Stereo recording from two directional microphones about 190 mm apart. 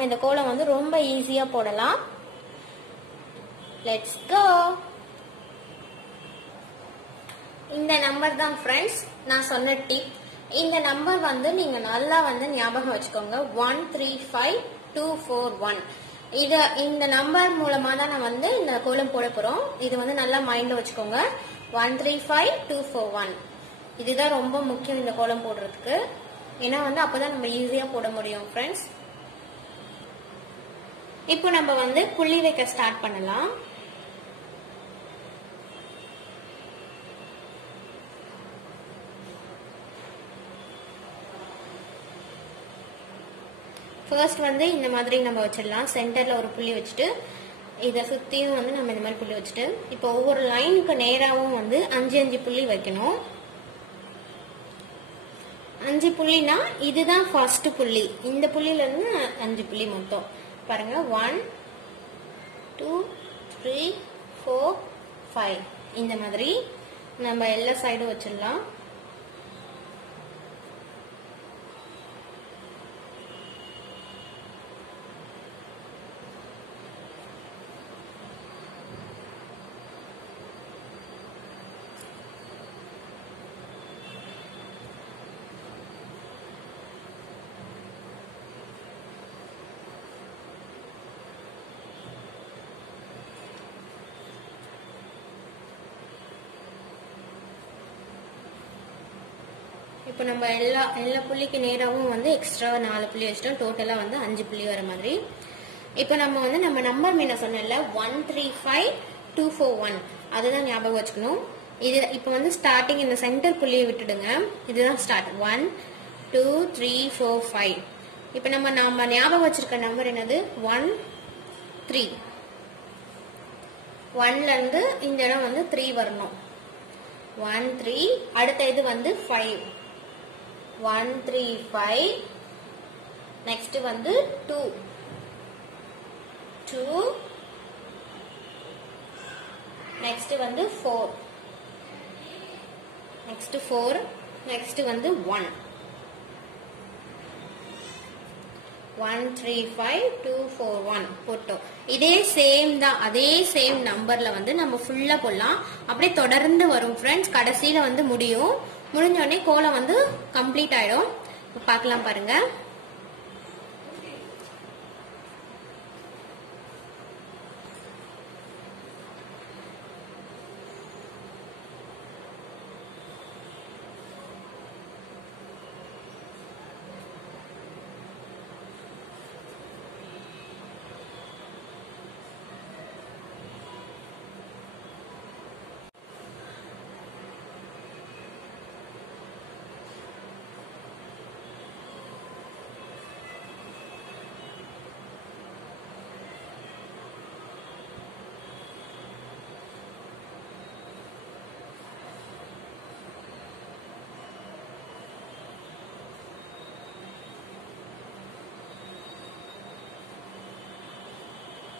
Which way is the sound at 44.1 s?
50° right (ahead or behind).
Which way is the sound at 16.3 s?
20° left (ahead or behind).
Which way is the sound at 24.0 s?
15° left (ahead or behind).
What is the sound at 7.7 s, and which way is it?
A woman's voice, 10° left (ahead or behind).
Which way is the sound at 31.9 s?
45° right (ahead or behind).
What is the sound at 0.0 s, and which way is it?
A woman's voice, centre (ahead or behind).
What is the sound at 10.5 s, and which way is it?
A woman's voice, 20° left (ahead or behind).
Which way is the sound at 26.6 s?
10° left (ahead or behind).